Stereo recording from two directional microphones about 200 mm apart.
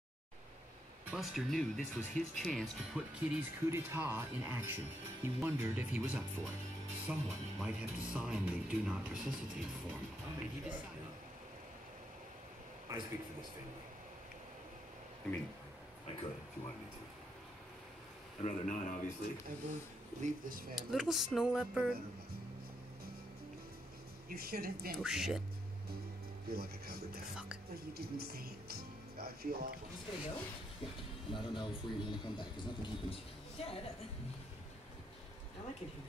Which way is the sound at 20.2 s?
45° right (ahead or behind).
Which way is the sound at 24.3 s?
50° right (ahead or behind).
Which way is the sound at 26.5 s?
50° right (ahead or behind).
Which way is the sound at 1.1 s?
Centre (ahead or behind).